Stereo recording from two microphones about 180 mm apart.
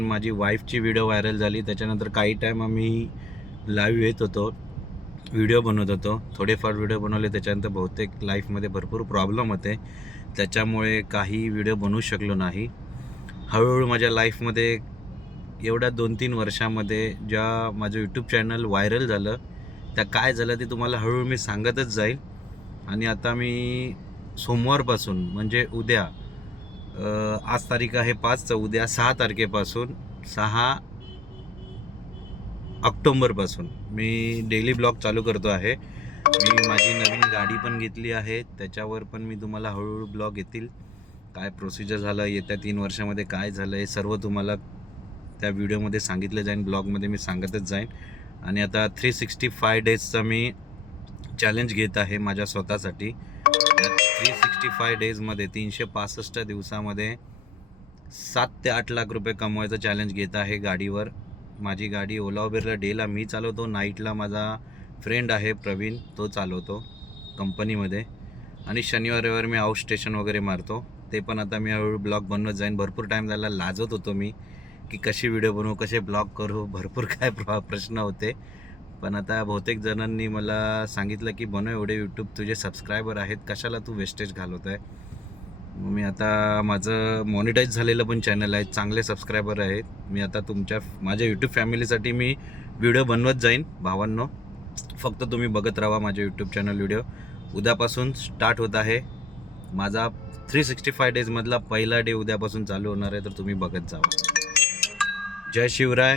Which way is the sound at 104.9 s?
Centre (ahead or behind).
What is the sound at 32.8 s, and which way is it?
Speech, 5° right (ahead or behind).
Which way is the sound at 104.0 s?
60° left (ahead or behind).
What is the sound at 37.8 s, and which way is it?
Speech, 5° right (ahead or behind).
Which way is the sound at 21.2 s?
5° right (ahead or behind).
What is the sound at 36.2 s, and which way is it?
Music, 60° left (ahead or behind).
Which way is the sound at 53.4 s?
60° left (ahead or behind).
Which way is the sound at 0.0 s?
Centre (ahead or behind).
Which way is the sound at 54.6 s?
5° right (ahead or behind).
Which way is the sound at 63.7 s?
5° right (ahead or behind).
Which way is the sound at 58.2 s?
5° right (ahead or behind).